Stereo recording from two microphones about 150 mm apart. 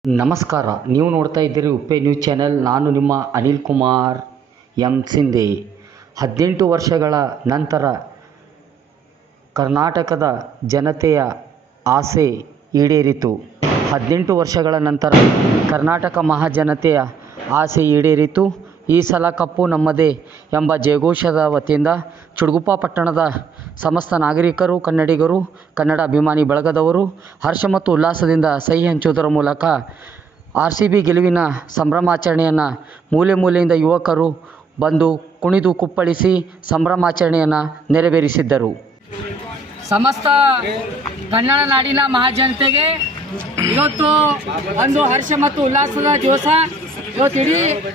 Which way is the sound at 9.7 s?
25° right (ahead or behind).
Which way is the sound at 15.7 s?
15° right (ahead or behind).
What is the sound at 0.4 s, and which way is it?
A man's voice, 20° right (ahead or behind).